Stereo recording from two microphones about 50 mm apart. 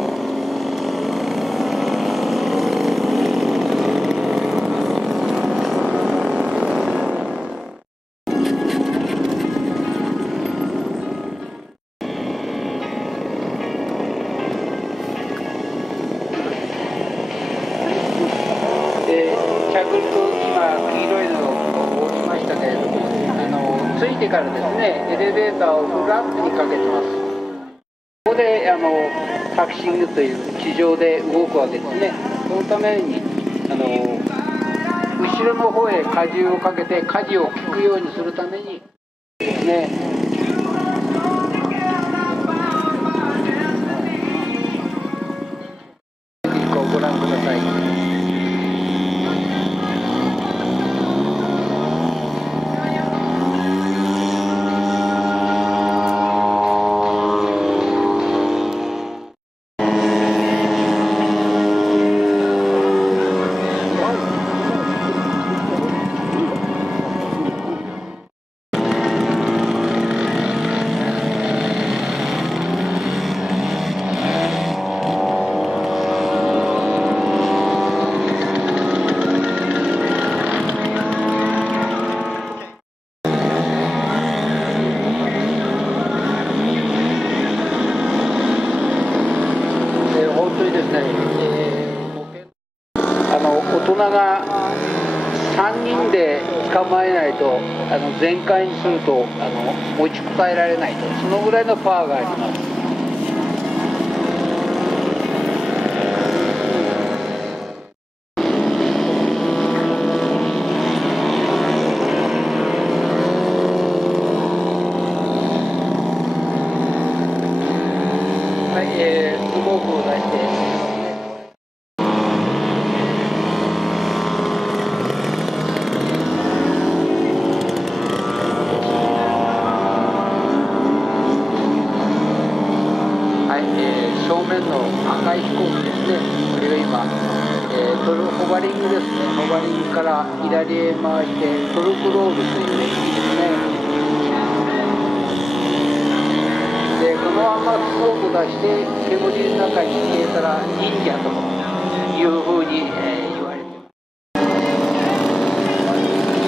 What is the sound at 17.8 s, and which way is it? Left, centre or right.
Vehicle, centre.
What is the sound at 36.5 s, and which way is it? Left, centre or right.
Speech, centre.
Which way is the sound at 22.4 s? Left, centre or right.
Centre.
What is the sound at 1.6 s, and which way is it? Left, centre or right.
Chainsaw, centre.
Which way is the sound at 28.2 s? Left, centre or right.
Centre.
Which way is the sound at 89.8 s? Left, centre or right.
Centre.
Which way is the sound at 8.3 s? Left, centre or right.
Centre.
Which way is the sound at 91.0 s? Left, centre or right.
Centre.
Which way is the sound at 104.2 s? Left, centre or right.
Centre.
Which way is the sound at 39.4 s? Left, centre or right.
Centre.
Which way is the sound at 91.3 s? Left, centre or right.
Centre.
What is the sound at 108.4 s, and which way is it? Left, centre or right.
Vehicle, centre.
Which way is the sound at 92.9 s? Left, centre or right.
Left.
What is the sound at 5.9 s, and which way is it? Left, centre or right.
Vehicle, centre.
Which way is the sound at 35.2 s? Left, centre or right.
Right.